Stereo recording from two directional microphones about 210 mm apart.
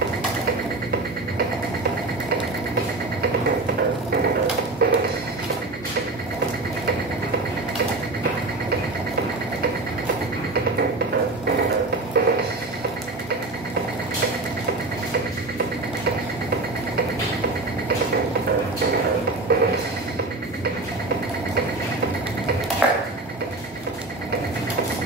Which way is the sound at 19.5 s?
45° right (ahead or behind).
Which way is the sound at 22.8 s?
5° right (ahead or behind).